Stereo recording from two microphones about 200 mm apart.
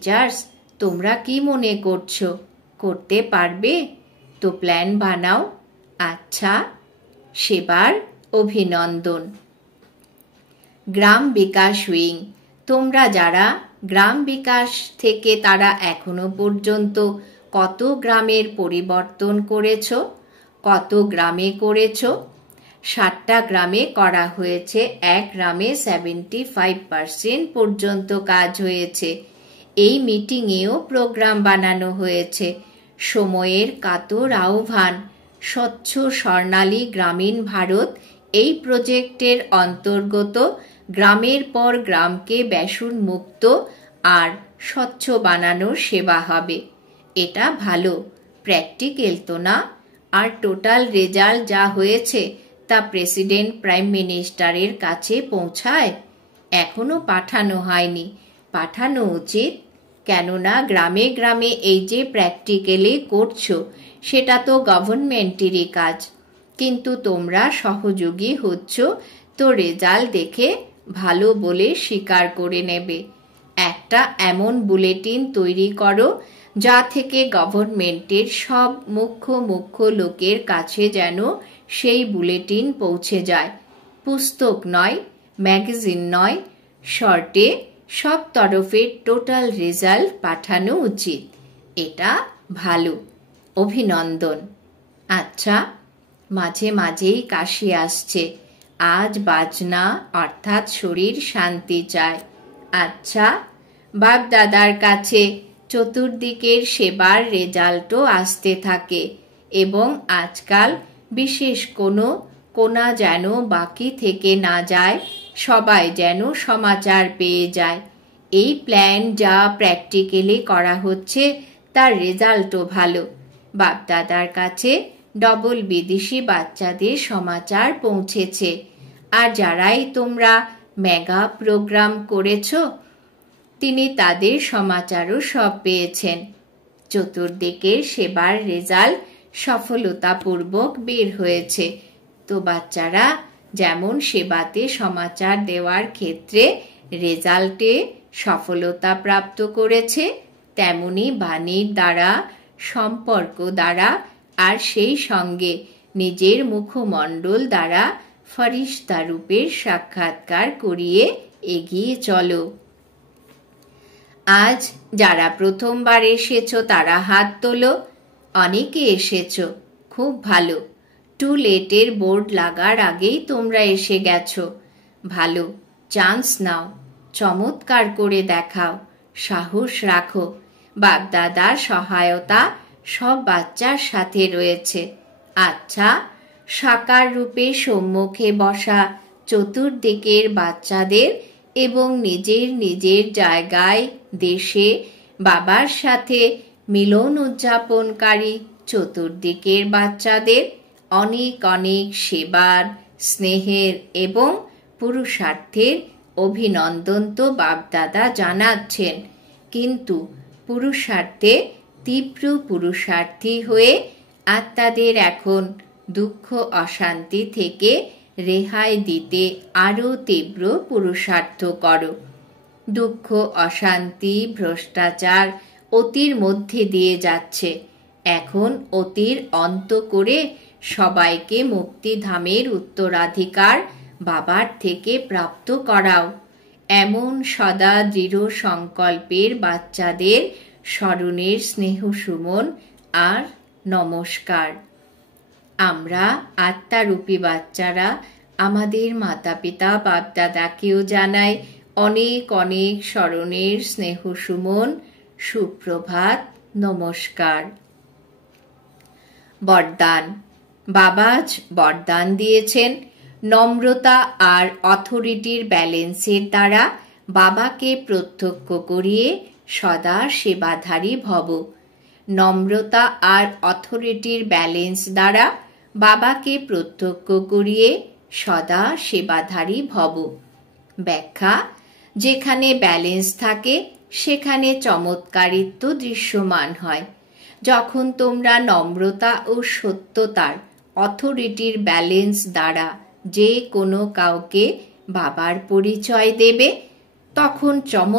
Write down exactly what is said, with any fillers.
teachers তোমরা কি মনে করছো করতে পারবে তো প্ল্যান বানাও আচ্ছা সেবার অভিনন্দন গ্রাম বিকাশ উইং তোমরা যারা গ্রাম বিকাশ থেকে তারা এখনো পর্যন্ত কত গ্রামের পরিবর্তন করেছো কত গ্রামে করেছো ষাটটা গ্রামে করা হয়েছে এক গ্রামে সেভেন্টি ফাইভ পার্সেন্ট পর্যন্ত কাজ হয়েছে এই মিটিংয়েও প্রোগ্রাম বানানো হয়েছে সময়ের কাতর আহ্বান স্বচ্ছ স্বর্ণালী গ্রামীণ ভারত এই প্রজেক্টের অন্তর্গত গ্রামের পর গ্রামকে ব্যসন মুক্ত আর স্বচ্ছ বানানোর সেবা হবে এটা ভালো প্র্যাকটিক্যাল তো না আর টোটাল রেজাল্ট যা হয়েছে তা প্রেসিডেন্ট প্রাইম মিনিস্টারের কাছে পৌঁছায় এখনো পাঠানো হয়নি পাঠানো উচিত কেননা গ্রামে গ্রামে এই যে প্র্যাকটিক্যালি করছো সেটা তো গভর্নমেন্টেরই কাজ কিন্তু তোমরা সহযোগী হচ্ছ তো রেজাল্ট দেখে ভালো বলে স্বীকার করে নেবে একটা এমন বুলেটিন তৈরি করো যা থেকে গভর্নমেন্টের সব মুখ্য মুখ্য লোকের কাছে যেন সেই বুলেটিন পৌঁছে যায় পুস্তক নয় ম্যাগাজিন নয় শর্টে সব তরফের টোটাল রেজাল্ট পাঠানো উচিত এটা ভালো অভিনন্দন আচ্ছা মাঝে মাঝেই কাশি আসছে আজ বাজনা অর্থাৎ শরীর শান্তি চায় আচ্ছা বাপ দাদার কাছে চতুর্দিকের সেবার রেজাল্টও আসতে থাকে এবং আজকাল বিশেষ কোনো কোনা যেন বাকি থেকে না যায় সবাই যেন সমাচার পেয়ে যায় এই প্ল্যান যা প্র্যাকটিক্যালি করা হচ্ছে তার রেজাল্টও ভালো বাপ দাদার কাছে ডবল বিদেশি বাচ্চাদের সমাচার পৌঁছেছে আর যারাই তোমরা মেগা প্রোগ্রাম করেছো তিনি তাদের সমাচারও সব পেয়েছেন চতুর্দিকের সেবার রেজাল্ট সফলতাপূর্বক বের হয়েছে তো বাচ্চারা যেমন সেবাতে সমাচার দেওয়ার ক্ষেত্রে রেজাল্টে সফলতা প্রাপ্ত করেছে তেমনি বাণীর দ্বারা সম্পর্ক দ্বারা আর সেই সঙ্গে নিজের মুখমণ্ডল দ্বারা ফরিস্তা রূপের সাক্ষাৎকার করিয়ে এগিয়ে চলো আজ যারা প্রথমবার এসেছো তারা হাত তোলো অনেকে এসেছো খুব ভালো টু লেটের বোর্ড লাগার আগেই তোমরা এসে গেছো ভালো চান্স নাও চমৎকার করে দেখাও সাহস রাখো বাপদাদার সহায়তা সব বাচ্চার সাথে রয়েছে আচ্ছা সাকার রূপে সম্মুখে বসা চতুর্দিকের বাচ্চাদের এবং নিজের নিজের জায়গায় দেশে বাবার সাথে মিলন উদযাপনকারী চতুর্দিকের বাচ্চাদের অনেক অনেক সেবার স্নেহের এবং পুরুষার্থের অভিনন্দন তো বাপদাদা জানাচ্ছেন কিন্তু পুরুষার্থে তীব্র পুরুষার্থী হয়ে আত্মাদের এখন দুঃখ অশান্তি থেকে রেহাই দিতে আরো তীব্র পুরুষার্থ করো দুঃখ অশান্তি ভ্রষ্টাচার অতির মধ্যে দিয়ে যাচ্ছে এখন অতির অন্ত করে সবাইকে মুক্তিধামের উত্তরাধিকার বাবার থেকে প্রাপ্ত করাও এমন সদা দৃঢ় সংকল্পের বাচ্চাদের স্মরণের স্নেহ সুমন আর নমস্কার আমরা আত্মারূপী বাচ্চারা আমাদের মাতা পিতা বাপ দাদাকেও জানাই অনেক অনেক স্মরণের স্নেহ সুমন সুপ্রভাত নমস্কার বরদান বাবা বরদান দিয়েছেন নম্রতা আর অথরিটির ব্যালেন্সের দ্বারা বাবাকে প্রত্যক্ষ করিয়ে সদা সেবাধারী ভব নম্রতা আর অথরিটির ব্যালেন্স দ্বারা বাবাকে প্রত্যক্ষ করিয়ে সদা সেবাধারী ভব ব্যাখ্যা যেখানে ব্যালেন্স থাকে সেখানে চমৎকারিত্ব দৃশ্যমান হয় যখন তোমরা নম্রতা ও সত্যতার অথরিটির ব্যালেন্স দ্বারা যে কোনো কাউকে বাবার পরিচয় দেবে তখন চমৎকার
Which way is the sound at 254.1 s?
45° right (ahead or behind).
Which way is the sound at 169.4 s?
50° right (ahead or behind).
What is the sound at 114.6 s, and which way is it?
Speech, 50° right (ahead or behind).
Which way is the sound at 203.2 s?
50° right (ahead or behind).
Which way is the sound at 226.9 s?
50° right (ahead or behind).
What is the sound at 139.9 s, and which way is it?
A woman's voice, 50° right (ahead or behind).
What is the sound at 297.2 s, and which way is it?
A woman's voice, 45° right (ahead or behind).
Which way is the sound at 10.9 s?
50° right (ahead or behind).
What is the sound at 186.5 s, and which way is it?
A woman's voice, 50° right (ahead or behind).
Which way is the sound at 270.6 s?
45° right (ahead or behind).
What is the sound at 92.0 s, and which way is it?
A woman's voice, 45° right (ahead or behind).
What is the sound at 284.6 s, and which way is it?
A woman's voice, 55° right (ahead or behind).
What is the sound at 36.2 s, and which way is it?
A woman's voice, 55° right (ahead or behind).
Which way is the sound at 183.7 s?
45° right (ahead or behind).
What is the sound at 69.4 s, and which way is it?
Speech, 50° right (ahead or behind).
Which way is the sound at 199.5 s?
50° right (ahead or behind).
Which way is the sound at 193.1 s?
50° right (ahead or behind).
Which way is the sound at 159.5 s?
50° right (ahead or behind).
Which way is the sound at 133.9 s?
50° right (ahead or behind).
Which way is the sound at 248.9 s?
65° right (ahead or behind).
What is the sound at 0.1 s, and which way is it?
A woman's voice, 50° right (ahead or behind).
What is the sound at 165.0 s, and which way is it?
A woman's voice, 50° right (ahead or behind).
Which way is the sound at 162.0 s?
60° right (ahead or behind).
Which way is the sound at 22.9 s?
50° right (ahead or behind).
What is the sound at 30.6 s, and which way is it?
A woman's voice, 45° right (ahead or behind).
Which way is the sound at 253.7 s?
65° right (ahead or behind).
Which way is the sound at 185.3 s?
60° right (ahead or behind).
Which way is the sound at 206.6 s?
65° right (ahead or behind).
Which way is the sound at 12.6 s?
45° right (ahead or behind).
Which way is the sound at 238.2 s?
50° right (ahead or behind).